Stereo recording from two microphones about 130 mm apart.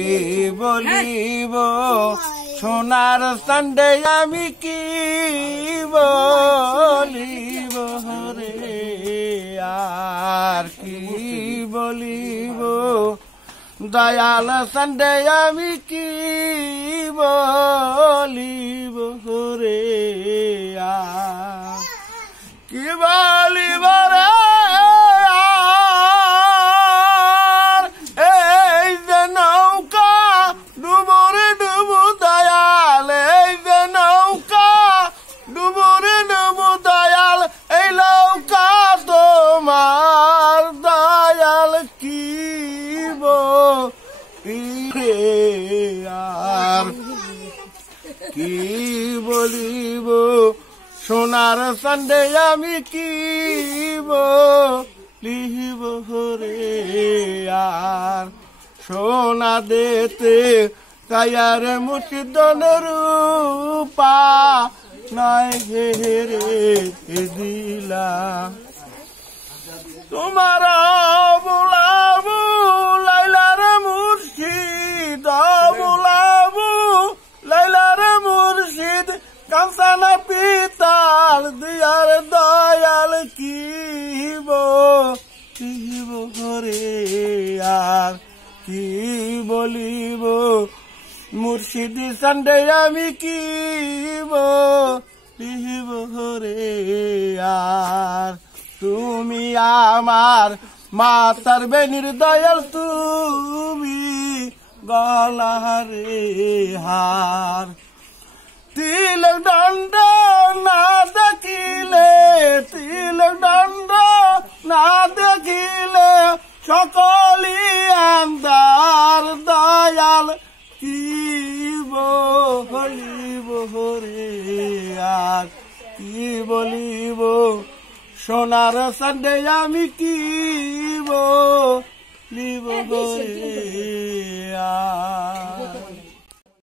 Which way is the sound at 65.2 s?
10° right (ahead or behind).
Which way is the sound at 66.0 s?
Centre (ahead or behind).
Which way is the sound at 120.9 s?
15° left (ahead or behind).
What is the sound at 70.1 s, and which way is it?
Speech, 15° left (ahead or behind).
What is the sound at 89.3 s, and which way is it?
Mantra, 20° left (ahead or behind).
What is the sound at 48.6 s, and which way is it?
Speech, centre (ahead or behind).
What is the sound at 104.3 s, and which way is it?
Mantra, 20° left (ahead or behind).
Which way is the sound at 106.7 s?
20° left (ahead or behind).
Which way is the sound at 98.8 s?
15° right (ahead or behind).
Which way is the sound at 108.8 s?
15° left (ahead or behind).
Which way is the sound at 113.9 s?
15° left (ahead or behind).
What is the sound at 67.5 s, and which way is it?
Music, 10° left (ahead or behind).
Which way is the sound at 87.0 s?
10° left (ahead or behind).